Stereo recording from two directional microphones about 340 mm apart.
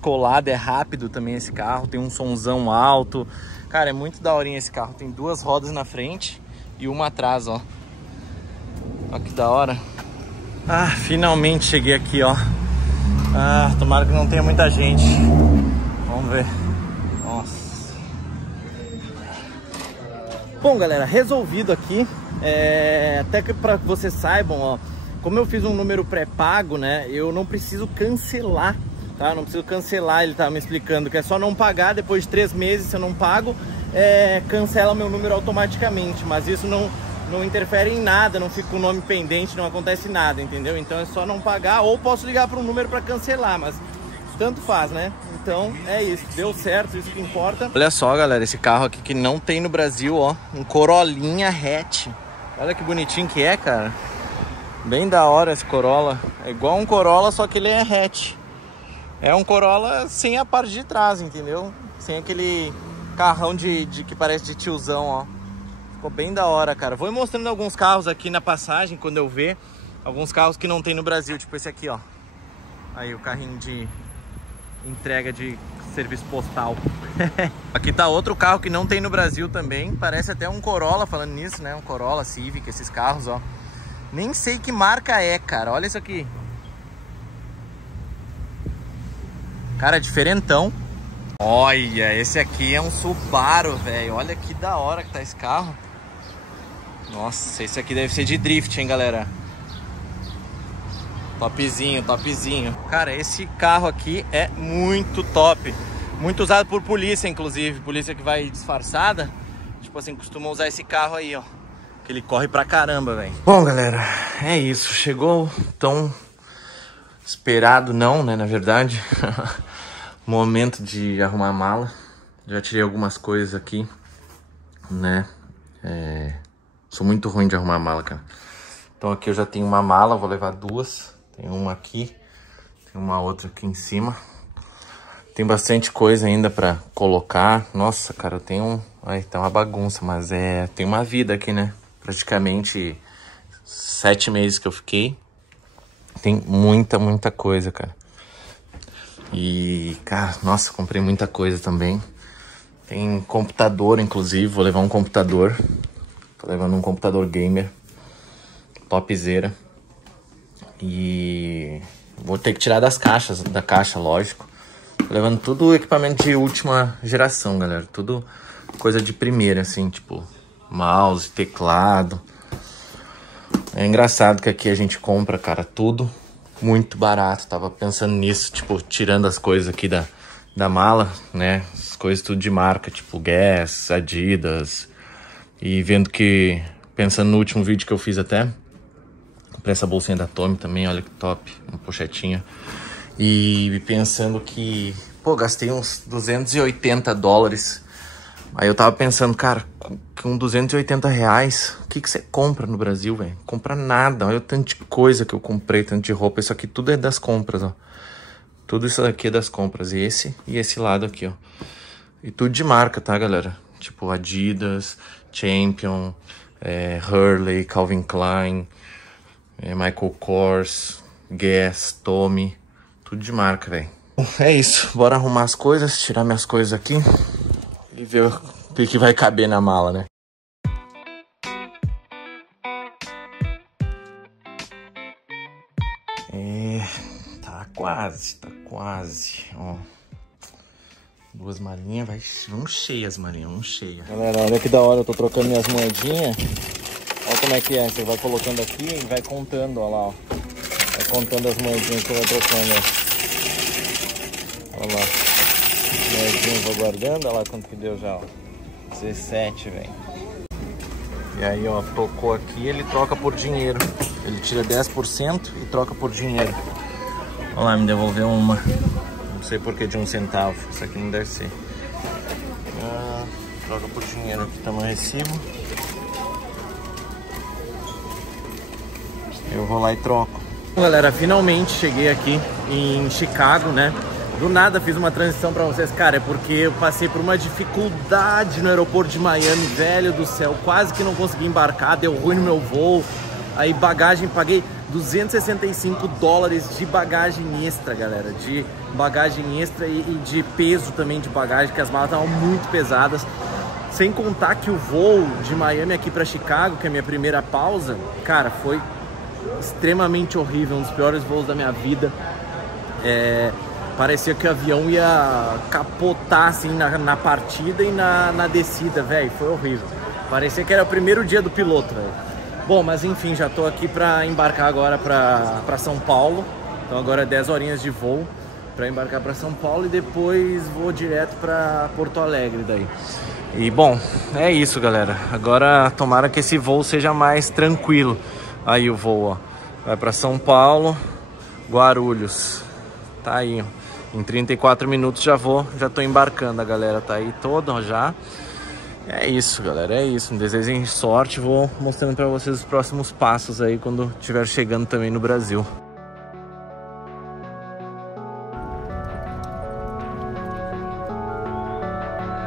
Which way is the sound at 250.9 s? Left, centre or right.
Centre.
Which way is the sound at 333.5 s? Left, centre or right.
Centre.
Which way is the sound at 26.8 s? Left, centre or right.
Centre.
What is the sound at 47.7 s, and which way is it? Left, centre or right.
Speech, centre.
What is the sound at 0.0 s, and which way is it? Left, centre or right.
Speech, centre.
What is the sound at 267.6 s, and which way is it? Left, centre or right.
Speech, centre.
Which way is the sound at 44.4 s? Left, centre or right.
Centre.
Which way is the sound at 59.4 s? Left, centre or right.
Right.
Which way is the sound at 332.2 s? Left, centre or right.
Centre.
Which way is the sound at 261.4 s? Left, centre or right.
Centre.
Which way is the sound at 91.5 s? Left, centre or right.
Centre.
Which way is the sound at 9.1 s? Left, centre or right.
Centre.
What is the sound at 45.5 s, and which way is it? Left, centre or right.
Speech, centre.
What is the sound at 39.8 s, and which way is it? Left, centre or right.
Speech, centre.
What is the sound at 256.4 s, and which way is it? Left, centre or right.
Speech, centre.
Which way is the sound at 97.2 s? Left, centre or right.
Centre.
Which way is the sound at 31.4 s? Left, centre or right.
Right.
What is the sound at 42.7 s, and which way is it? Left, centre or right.
Speech, right.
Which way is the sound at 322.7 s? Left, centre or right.
Centre.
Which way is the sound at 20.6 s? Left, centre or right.
Centre.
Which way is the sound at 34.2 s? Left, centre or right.
Centre.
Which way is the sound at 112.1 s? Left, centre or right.
Centre.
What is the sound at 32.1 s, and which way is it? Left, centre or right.
Speech, centre.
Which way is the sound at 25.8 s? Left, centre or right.
Right.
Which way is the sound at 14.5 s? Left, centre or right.
Right.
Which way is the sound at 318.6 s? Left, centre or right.
Centre.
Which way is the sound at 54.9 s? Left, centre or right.
Centre.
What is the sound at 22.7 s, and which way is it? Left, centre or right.
Vehicle, centre.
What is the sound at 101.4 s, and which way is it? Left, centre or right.
Speech, centre.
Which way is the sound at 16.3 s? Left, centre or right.
Centre.